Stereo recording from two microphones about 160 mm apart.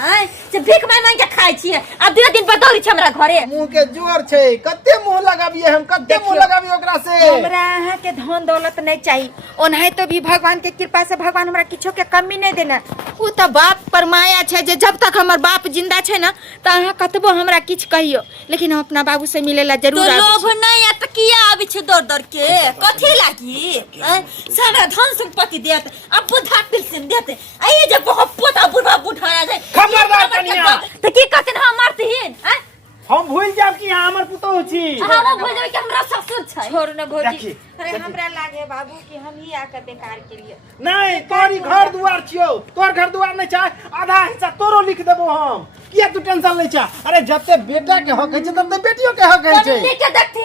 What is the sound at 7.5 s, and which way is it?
A woman's voice, 10° right (ahead or behind).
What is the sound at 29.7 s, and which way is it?
A woman's voice, 10° right (ahead or behind).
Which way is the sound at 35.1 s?
5° left (ahead or behind).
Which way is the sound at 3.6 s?
10° right (ahead or behind).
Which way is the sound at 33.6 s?
10° right (ahead or behind).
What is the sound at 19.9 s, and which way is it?
A woman's voice, 5° left (ahead or behind).